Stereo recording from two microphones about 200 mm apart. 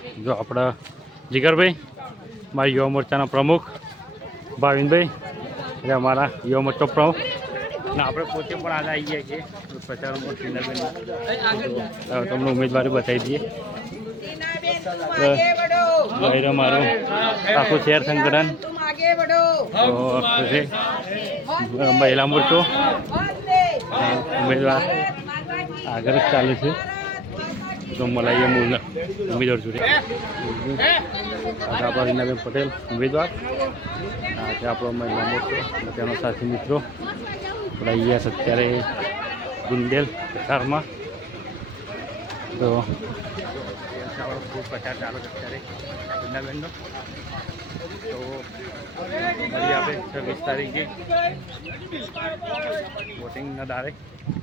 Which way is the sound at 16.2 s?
35° left (ahead or behind).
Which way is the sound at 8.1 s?
5° left (ahead or behind).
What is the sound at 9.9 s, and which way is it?
Speech, 15° left (ahead or behind).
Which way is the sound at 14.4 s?
50° left (ahead or behind).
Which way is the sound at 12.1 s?
Centre (ahead or behind).